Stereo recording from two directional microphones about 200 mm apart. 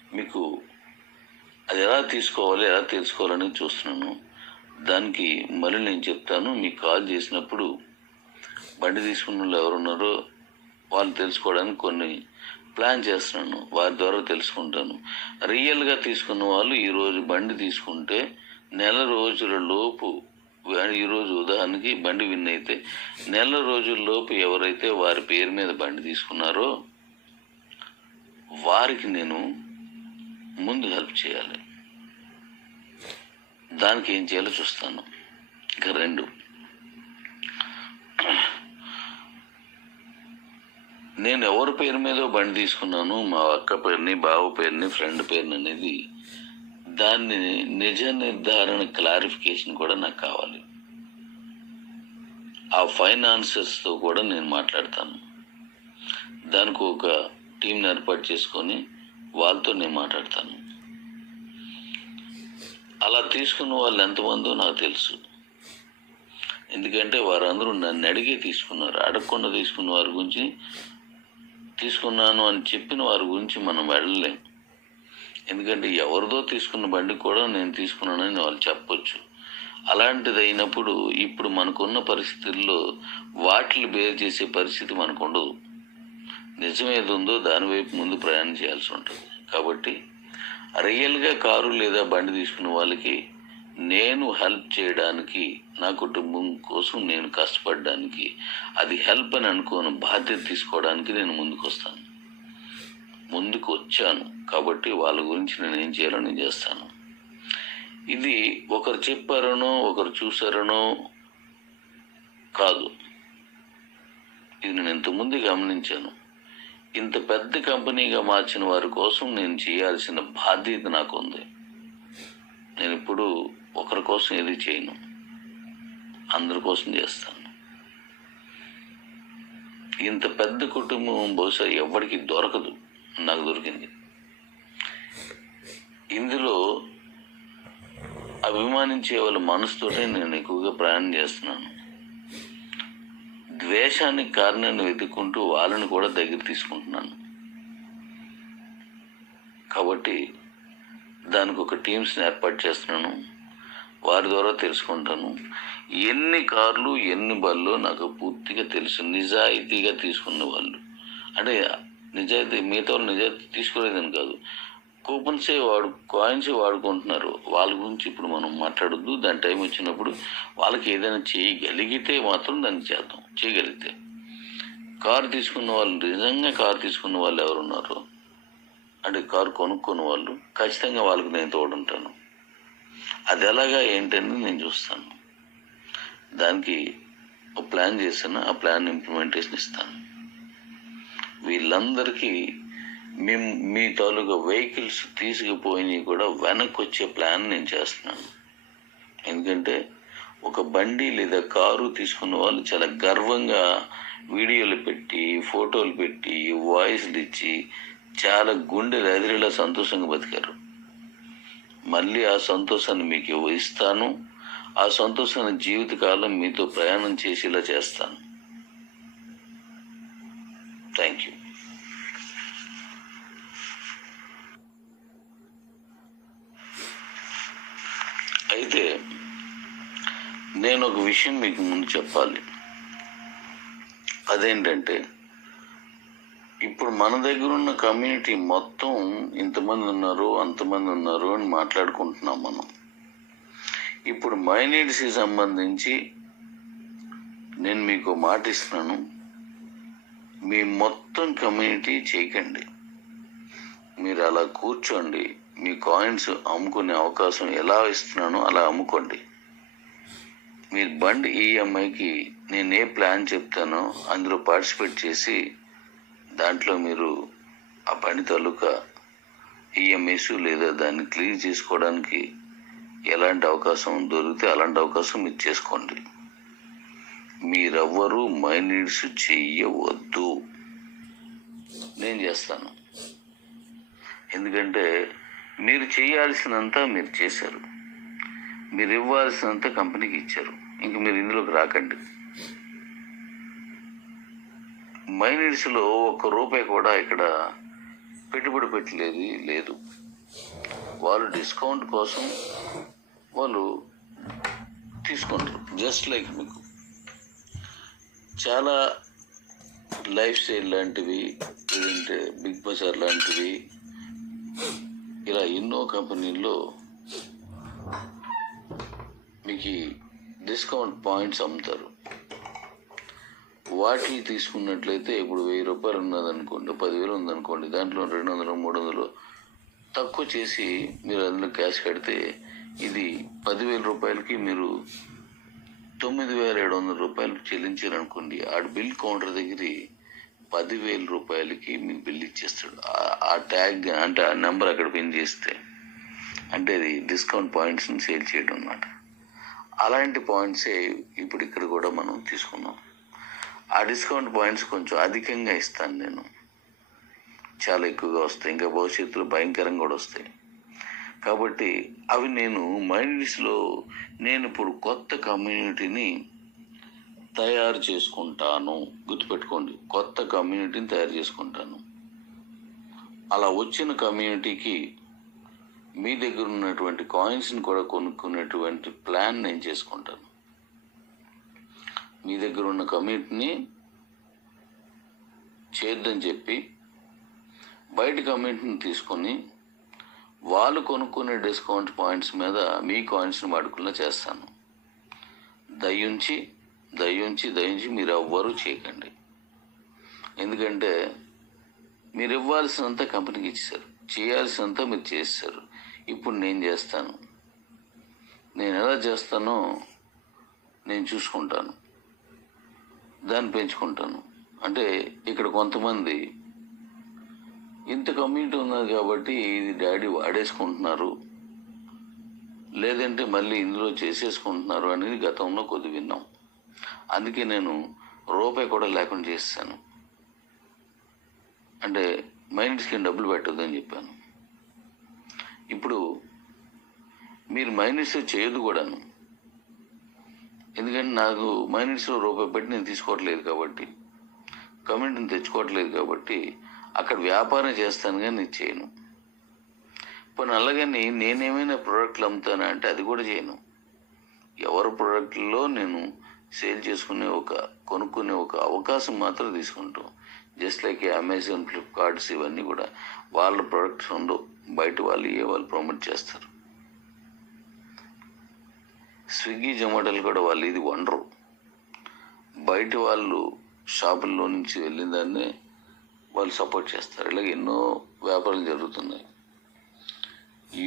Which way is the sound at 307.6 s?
50° right (ahead or behind).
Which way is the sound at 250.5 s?
50° right (ahead or behind).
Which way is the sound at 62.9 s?
45° right (ahead or behind).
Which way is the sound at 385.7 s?
50° right (ahead or behind).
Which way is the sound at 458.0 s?
50° right (ahead or behind).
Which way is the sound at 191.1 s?
45° right (ahead or behind).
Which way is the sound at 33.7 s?
45° right (ahead or behind).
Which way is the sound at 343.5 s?
45° right (ahead or behind).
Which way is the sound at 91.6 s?
45° right (ahead or behind).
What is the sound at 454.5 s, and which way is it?
Speech, 55° right (ahead or behind).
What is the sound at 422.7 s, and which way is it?
A man's voice, 50° right (ahead or behind).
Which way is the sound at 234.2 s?
45° right (ahead or behind).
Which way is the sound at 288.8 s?
45° right (ahead or behind).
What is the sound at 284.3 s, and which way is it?
Speech, 40° right (ahead or behind).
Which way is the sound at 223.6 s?
45° right (ahead or behind).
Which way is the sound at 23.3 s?
45° right (ahead or behind).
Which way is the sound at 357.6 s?
50° right (ahead or behind).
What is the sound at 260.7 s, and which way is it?
Speech, 45° right (ahead or behind).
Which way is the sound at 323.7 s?
55° right (ahead or behind).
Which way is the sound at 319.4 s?
55° right (ahead or behind).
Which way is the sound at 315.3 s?
50° right (ahead or behind).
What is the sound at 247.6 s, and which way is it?
A man's voice, 50° right (ahead or behind).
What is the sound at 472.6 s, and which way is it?
Speech, 50° right (ahead or behind).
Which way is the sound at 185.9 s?
45° right (ahead or behind).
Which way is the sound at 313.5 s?
50° right (ahead or behind).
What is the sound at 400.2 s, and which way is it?
A man's voice, 50° right (ahead or behind).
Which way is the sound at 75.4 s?
40° right (ahead or behind).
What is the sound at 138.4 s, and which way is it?
Speech, 45° right (ahead or behind).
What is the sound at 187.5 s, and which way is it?
Speech, 45° right (ahead or behind).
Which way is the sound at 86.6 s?
45° right (ahead or behind).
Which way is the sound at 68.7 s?
40° right (ahead or behind).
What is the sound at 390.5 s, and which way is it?
A man's voice, 50° right (ahead or behind).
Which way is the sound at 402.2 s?
50° right (ahead or behind).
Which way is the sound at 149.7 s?
45° right (ahead or behind).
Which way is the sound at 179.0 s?
40° right (ahead or behind).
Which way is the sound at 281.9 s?
50° right (ahead or behind).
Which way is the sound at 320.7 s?
55° right (ahead or behind).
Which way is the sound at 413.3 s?
50° right (ahead or behind).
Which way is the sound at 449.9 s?
55° right (ahead or behind).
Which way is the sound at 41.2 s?
45° right (ahead or behind).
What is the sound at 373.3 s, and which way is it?
A man's voice, 55° right (ahead or behind).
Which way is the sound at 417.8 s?
55° right (ahead or behind).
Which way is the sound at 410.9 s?
55° right (ahead or behind).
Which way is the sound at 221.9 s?
50° right (ahead or behind).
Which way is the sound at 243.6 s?
50° right (ahead or behind).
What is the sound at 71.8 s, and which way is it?
A man's voice, 45° right (ahead or behind).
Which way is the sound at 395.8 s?
50° right (ahead or behind).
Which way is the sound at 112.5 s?
45° right (ahead or behind).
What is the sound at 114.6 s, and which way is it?
Speech, 45° right (ahead or behind).